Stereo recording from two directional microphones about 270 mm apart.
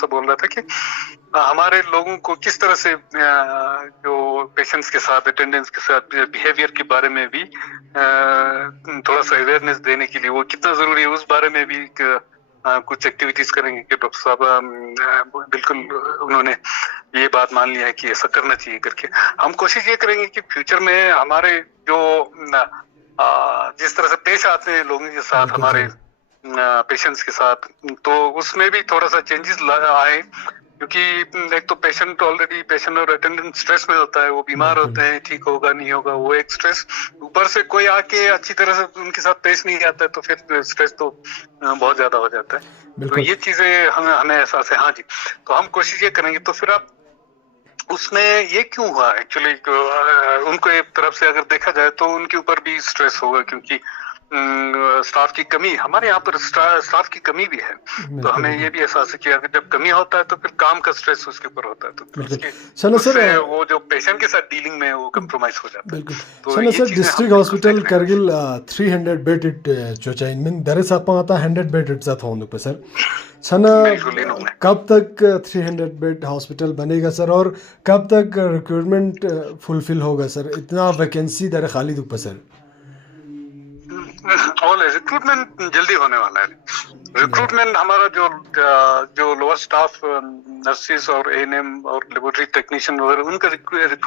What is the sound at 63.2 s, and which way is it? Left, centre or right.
A man's voice, left.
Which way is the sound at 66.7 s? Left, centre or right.
Centre.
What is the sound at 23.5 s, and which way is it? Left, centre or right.
Speech, left.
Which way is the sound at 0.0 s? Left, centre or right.
Left.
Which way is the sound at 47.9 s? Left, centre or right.
Left.